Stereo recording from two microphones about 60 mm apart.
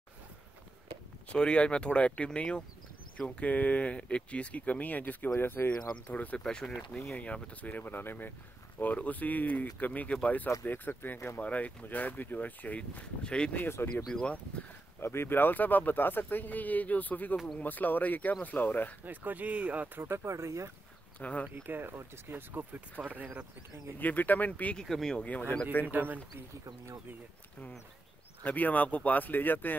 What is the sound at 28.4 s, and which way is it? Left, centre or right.
Speech, left.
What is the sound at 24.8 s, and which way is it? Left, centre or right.
Speech, centre.